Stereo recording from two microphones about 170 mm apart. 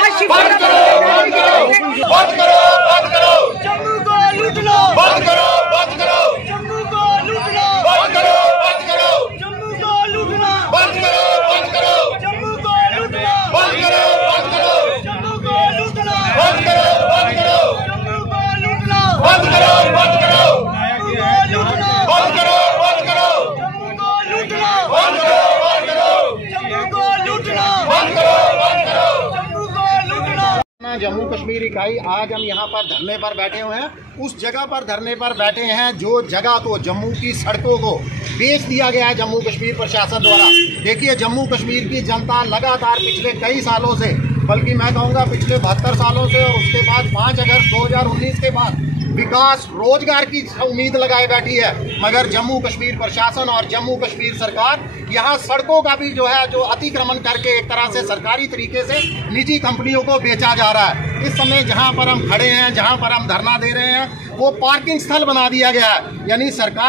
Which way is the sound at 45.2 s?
20° left (ahead or behind).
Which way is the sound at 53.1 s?
20° left (ahead or behind).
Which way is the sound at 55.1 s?
15° left (ahead or behind).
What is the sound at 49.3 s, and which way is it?
A man's voice, 20° left (ahead or behind).